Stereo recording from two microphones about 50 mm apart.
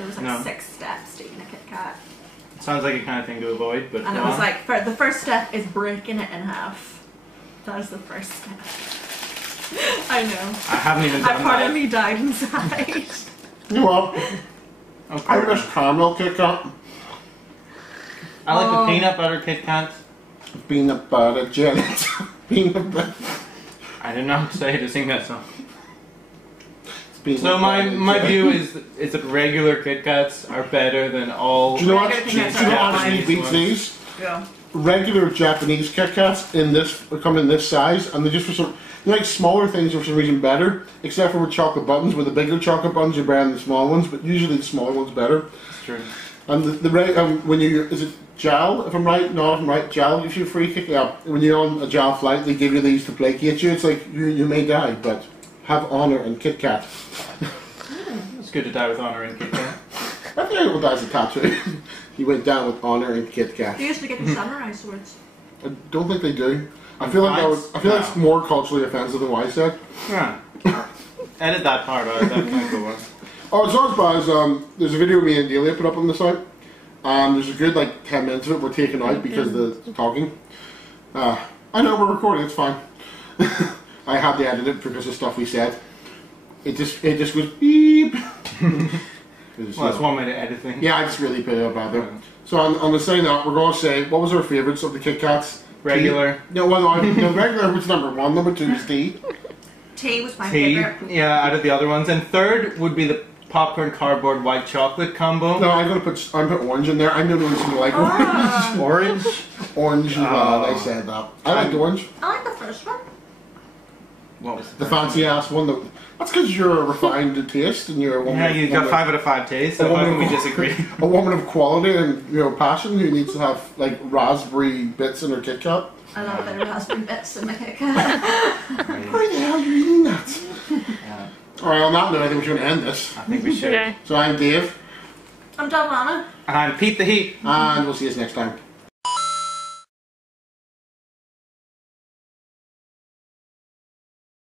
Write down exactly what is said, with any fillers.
It was like no. six steps to eating a Kit Kat. Sounds like a kind of thing to avoid, but and it was on. like for the first step is breaking it in half. That was the first step. I know. I haven't even done that. Part of me died inside. You will. Okay. I miss caramel Kit Kat. I like oh. the peanut butter Kit Kat. Peanut butter jelly. Peanut butter. I didn't know how to say to sing that song. So my my view is is that regular Kit Kats are better than all. Do you know what? Do you know honestly beats these? Yeah. Regular Japanese Kit Kats in this come in this size, and they just for some like smaller things are for some reason better. Except for with chocolate buttons, with the bigger chocolate buttons you're better than the small ones, but usually the smaller ones better. That's true. And the, the um, when you is it JAL? If I'm right, no, if I'm right, JAL gives you a free Kit Kat. When you're on a JAL flight, they give you these to placate you. It's like you you may die, but have honour and Kit Kat. It's good to die with honour and Kit Kat. I think I will die as a tattoo. He went down with honour and Kit Kat. They used to get the samurai swords. I don't think they do. I feel like that would, I feel no. like it's more culturally offensive than what I said. Yeah. Edit that part out. That can't go on. Oh, it's not as bad as um. There's a video me and Delia put up on the site. Um, there's a good like ten minutes of it we're taking out because of the talking. Uh, I know we're recording. It's fine. I had to edit it because of stuff we said. It just it just goes beep. Well, that's one way to edit things. Yeah, I just really put it up out there. So on, on the same note, we're going to say what was our favourites of the Kit Kats? Regular. Tea? No, well, no, no, regular was number one. Number two is tea. Tea was my tea. favourite. Yeah, out of the other ones, and third would be the popcorn cardboard white chocolate combo. No, I'm gonna put I'm put orange in there. I know no one's gonna like ah. orange. Orange. Orange. Oh. Well, I said that. I like orange. I like the first one. What was the, the fancy one? ass one? That, that's because you're a refined taste and you're a woman. Yeah, you got five out of five taste. So why don't we disagree? A woman of quality and you know passion who needs to have like raspberry bits in her Kit Kat. I love a bit of raspberry bits in my Kit Kat. Why the hell are you eating that? Yeah. Alright, on that note, I think we should end this. I think we should. Okay. So I'm Dave. I'm Delana. And I'm Pete the Heat. And we'll see you next time.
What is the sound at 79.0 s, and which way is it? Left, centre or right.
A man's voice, centre.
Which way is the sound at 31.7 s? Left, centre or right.
Centre.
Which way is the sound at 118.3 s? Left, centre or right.
Centre.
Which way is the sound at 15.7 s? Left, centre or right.
Left.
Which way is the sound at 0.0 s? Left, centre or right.
Centre.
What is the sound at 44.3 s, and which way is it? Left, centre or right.
Speech, left.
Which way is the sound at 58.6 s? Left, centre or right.
Centre.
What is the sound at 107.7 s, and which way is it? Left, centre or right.
Speech, centre.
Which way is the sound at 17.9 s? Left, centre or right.
Centre.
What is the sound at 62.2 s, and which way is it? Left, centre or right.
A man's voice, centre.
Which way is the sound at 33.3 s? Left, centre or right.
Left.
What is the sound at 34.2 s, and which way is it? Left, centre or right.
Speech, centre.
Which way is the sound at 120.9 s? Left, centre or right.
Centre.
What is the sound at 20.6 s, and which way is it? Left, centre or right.
Speech, left.